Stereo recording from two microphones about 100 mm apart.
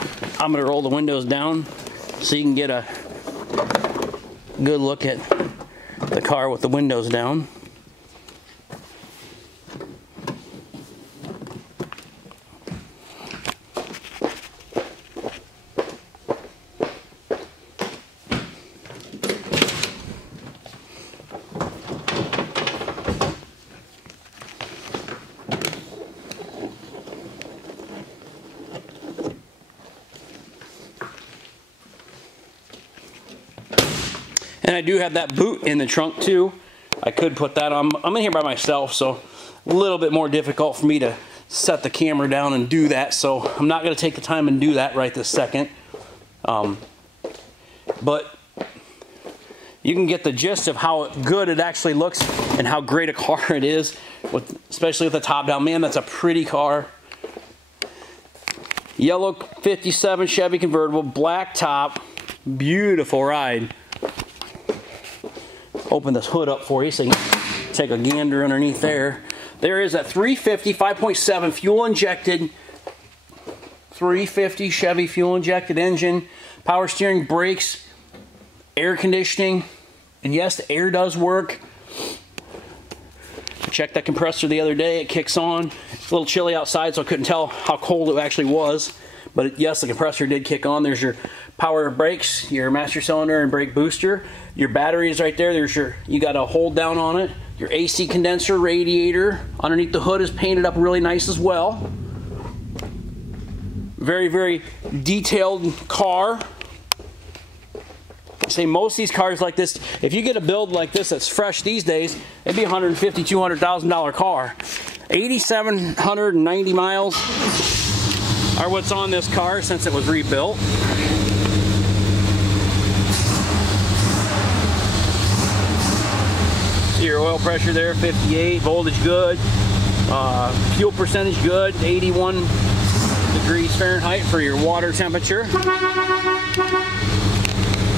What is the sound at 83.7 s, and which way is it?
Speech, 10° left (ahead or behind).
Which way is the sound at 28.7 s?
45° right (ahead or behind).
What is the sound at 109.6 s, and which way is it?
Speech, 45° left (ahead or behind).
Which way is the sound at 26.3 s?
45° right (ahead or behind).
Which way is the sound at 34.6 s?
Centre (ahead or behind).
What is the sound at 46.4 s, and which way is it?
Speech, centre (ahead or behind).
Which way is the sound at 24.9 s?
35° right (ahead or behind).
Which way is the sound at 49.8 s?
15° left (ahead or behind).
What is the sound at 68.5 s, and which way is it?
Speech, 20° left (ahead or behind).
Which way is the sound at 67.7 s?
30° left (ahead or behind).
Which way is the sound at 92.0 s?
20° left (ahead or behind).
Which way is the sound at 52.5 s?
20° left (ahead or behind).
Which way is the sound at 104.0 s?
15° left (ahead or behind).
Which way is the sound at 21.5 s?
40° right (ahead or behind).